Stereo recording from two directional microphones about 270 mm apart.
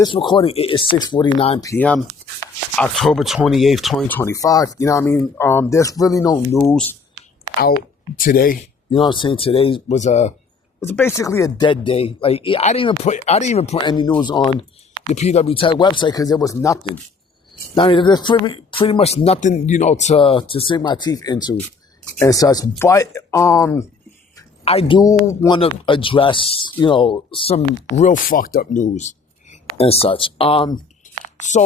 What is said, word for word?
This recording, it is six forty-nine p m October twenty-eighth, twenty twenty-five. You know what I mean? Um, there's really no news out today. You know what I'm saying? Today was a was basically a dead day. Like I didn't even put I didn't even put any news on the P W Tech website because there was nothing. I mean, there's pretty, pretty much nothing, you know, to to sink my teeth into and such. But um, I do want to address, you know, some real fucked up news and such. Um, so.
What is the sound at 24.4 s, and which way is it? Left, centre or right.
Speech, left.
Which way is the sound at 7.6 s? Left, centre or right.
Left.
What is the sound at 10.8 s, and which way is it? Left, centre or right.
Speech, centre.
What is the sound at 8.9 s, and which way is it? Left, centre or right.
Speech, centre.